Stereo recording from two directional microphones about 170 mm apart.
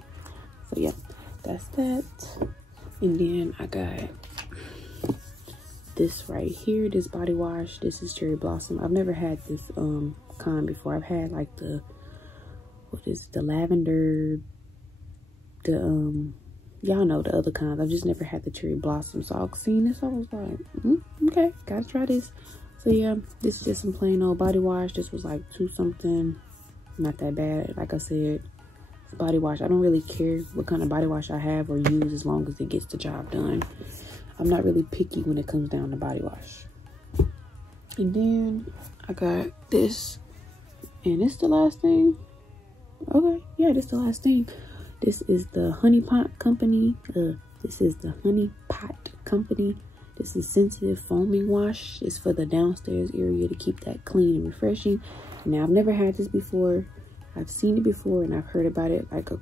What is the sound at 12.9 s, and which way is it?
Speech, 15° right (ahead or behind).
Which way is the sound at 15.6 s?
10° right (ahead or behind).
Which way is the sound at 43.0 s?
15° right (ahead or behind).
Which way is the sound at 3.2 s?
10° right (ahead or behind).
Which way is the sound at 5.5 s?
10° right (ahead or behind).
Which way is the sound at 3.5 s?
Centre (ahead or behind).